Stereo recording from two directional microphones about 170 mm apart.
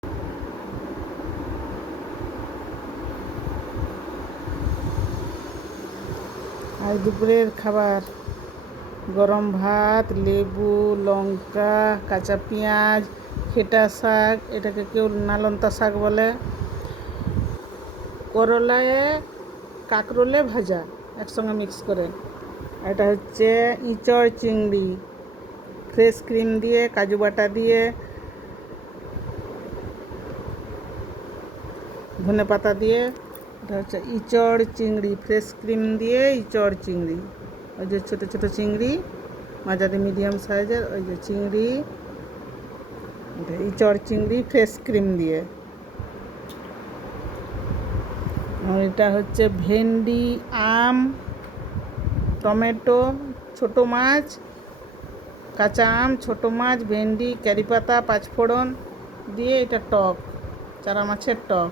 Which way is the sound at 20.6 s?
25° right (ahead or behind).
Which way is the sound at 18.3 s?
30° right (ahead or behind).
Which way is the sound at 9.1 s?
25° right (ahead or behind).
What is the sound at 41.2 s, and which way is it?
Speech, 20° right (ahead or behind).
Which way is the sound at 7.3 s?
25° right (ahead or behind).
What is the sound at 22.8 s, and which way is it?
Speech, 20° right (ahead or behind).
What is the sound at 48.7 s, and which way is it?
Speech, 30° right (ahead or behind).